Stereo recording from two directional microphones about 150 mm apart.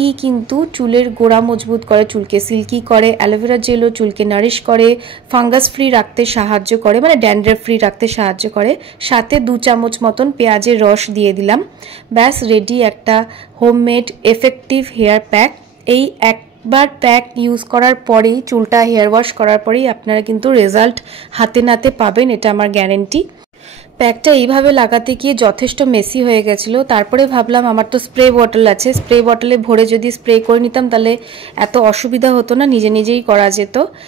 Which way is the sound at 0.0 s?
40° right (ahead or behind).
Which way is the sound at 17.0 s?
40° right (ahead or behind).